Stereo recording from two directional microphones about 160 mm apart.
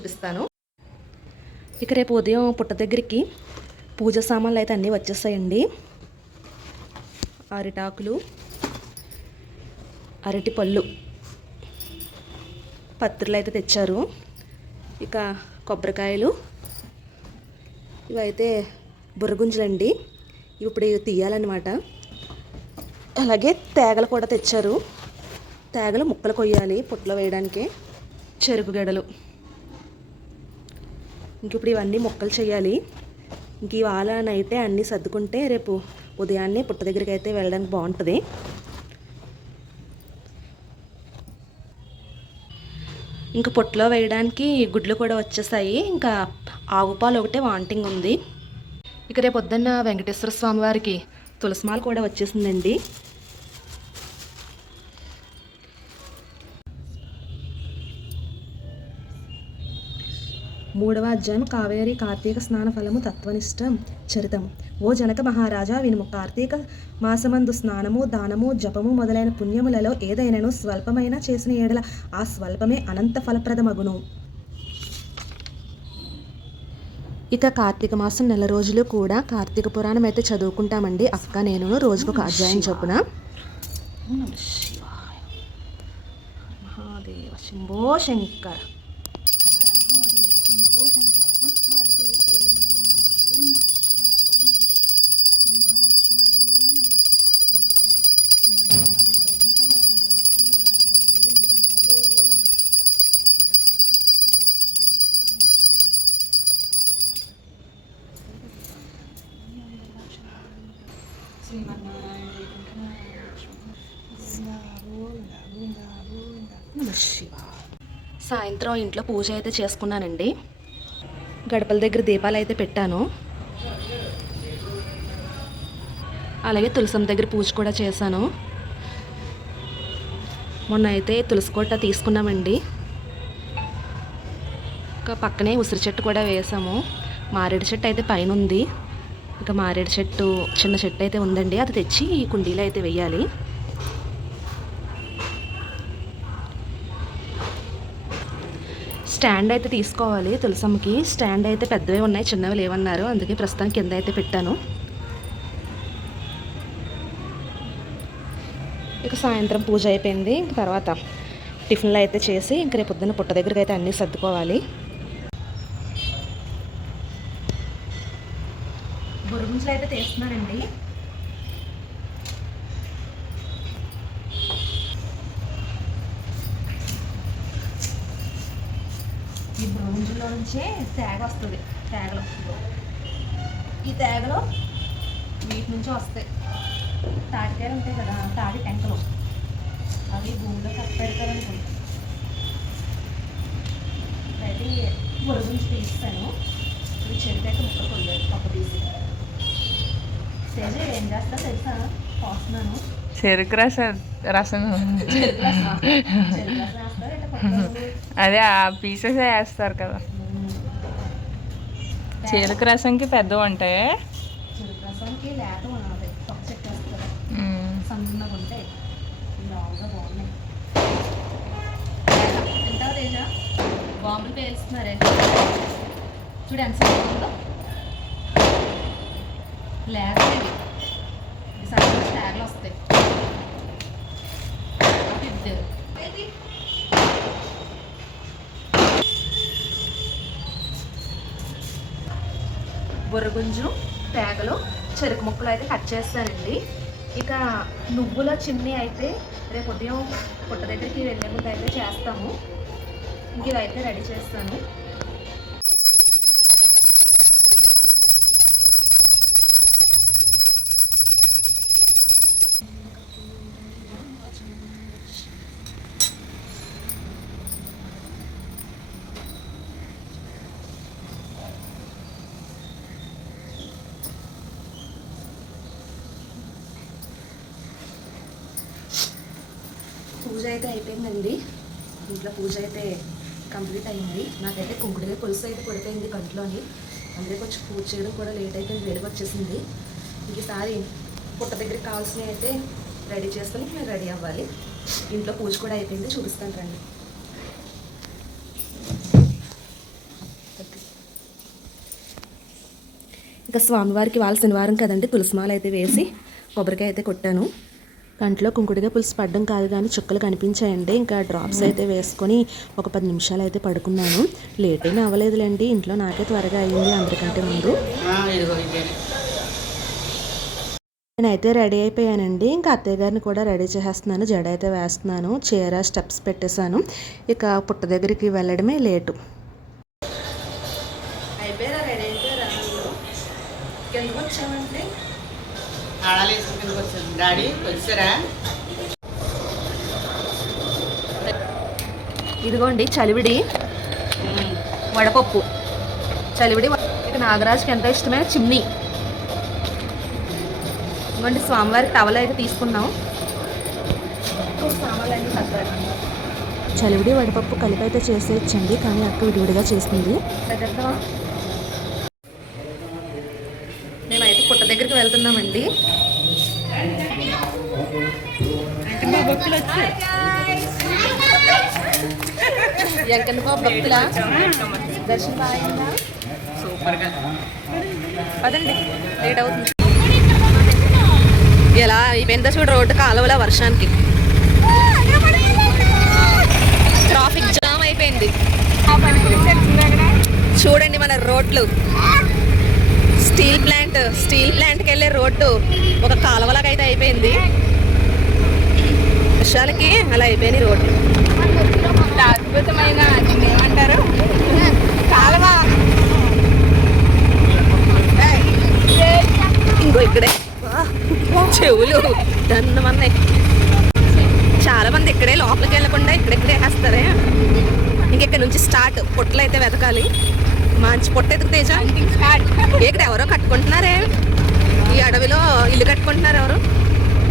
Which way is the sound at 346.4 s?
15° left (ahead or behind).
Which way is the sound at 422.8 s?
20° right (ahead or behind).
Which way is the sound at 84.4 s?
10° right (ahead or behind).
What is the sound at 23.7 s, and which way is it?
Speech, 20° right (ahead or behind).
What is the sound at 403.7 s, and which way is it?
Vehicle, 20° right (ahead or behind).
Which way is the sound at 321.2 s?
40° right (ahead or behind).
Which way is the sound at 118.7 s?
5° right (ahead or behind).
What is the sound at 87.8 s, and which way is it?
Speech, 10° right (ahead or behind).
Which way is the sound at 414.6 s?
10° right (ahead or behind).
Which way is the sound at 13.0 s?
15° right (ahead or behind).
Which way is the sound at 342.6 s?
Centre (ahead or behind).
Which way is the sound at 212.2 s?
20° left (ahead or behind).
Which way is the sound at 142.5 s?
5° right (ahead or behind).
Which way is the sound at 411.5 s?
10° right (ahead or behind).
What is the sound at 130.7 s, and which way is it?
Speech, centre (ahead or behind).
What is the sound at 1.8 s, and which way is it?
A woman's voice, 10° right (ahead or behind).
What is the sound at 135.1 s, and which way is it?
Speech, 5° right (ahead or behind).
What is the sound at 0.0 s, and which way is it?
Music, centre (ahead or behind).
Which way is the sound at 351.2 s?
5° left (ahead or behind).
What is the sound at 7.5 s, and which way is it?
A woman's voice, 10° right (ahead or behind).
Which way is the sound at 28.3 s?
10° right (ahead or behind).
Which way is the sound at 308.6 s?
35° right (ahead or behind).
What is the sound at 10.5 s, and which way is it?
A woman's voice, 10° right (ahead or behind).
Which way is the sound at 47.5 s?
5° right (ahead or behind).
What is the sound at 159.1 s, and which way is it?
Speech, centre (ahead or behind).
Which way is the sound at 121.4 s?
Centre (ahead or behind).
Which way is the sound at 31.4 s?
10° right (ahead or behind).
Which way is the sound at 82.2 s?
10° right (ahead or behind).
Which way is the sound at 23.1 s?
20° right (ahead or behind).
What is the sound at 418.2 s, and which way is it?
A woman's voice, 20° right (ahead or behind).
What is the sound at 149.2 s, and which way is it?
A woman's voice, 10° right (ahead or behind).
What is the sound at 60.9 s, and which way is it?
A woman's voice, 15° left (ahead or behind).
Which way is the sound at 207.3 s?
10° left (ahead or behind).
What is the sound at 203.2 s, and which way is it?
A woman's voice, 15° left (ahead or behind).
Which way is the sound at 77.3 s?
30° right (ahead or behind).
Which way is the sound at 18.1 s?
20° right (ahead or behind).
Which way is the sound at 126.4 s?
5° right (ahead or behind).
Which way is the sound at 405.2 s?
40° right (ahead or behind).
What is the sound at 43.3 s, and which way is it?
Speech, 5° right (ahead or behind).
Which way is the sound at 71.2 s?
20° left (ahead or behind).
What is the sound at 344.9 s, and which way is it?
Speech, 5° left (ahead or behind).